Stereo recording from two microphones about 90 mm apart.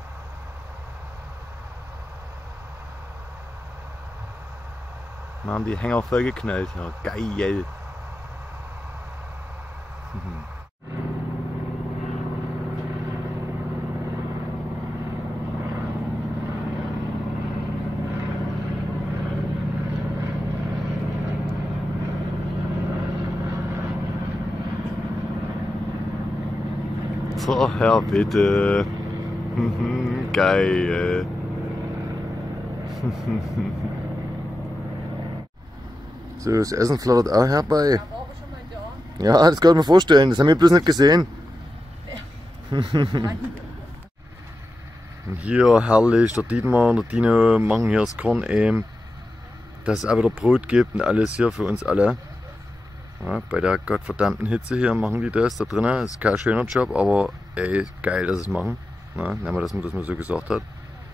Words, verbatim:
Wir haben die Hänger voll geknallt. Ja, geil. So, ja bitte. Geil. So, das Essen flattert auch herbei. Ja, war aber schon mal da. Ja, das kann ich mir vorstellen. Das haben wir bloß nicht gesehen. Und hier herrlich, der Dietmar und der Dino machen hier das Korn eben, dass es auch wieder Brot gibt und alles hier für uns alle. Ja, bei der gottverdammten Hitze hier machen die das da drinnen. Das ist kein schöner Job, aber ey, geil, dass sie es machen. Ja, nehmen wir, dass man das mal so gesagt hat.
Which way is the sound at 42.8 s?
65° right (ahead or behind).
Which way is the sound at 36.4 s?
40° right (ahead or behind).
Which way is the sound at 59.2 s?
15° right (ahead or behind).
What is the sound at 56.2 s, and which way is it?
Speech, 15° right (ahead or behind).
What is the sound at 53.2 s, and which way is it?
Speech, 10° right (ahead or behind).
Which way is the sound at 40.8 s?
45° right (ahead or behind).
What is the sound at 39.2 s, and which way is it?
Speech, 50° right (ahead or behind).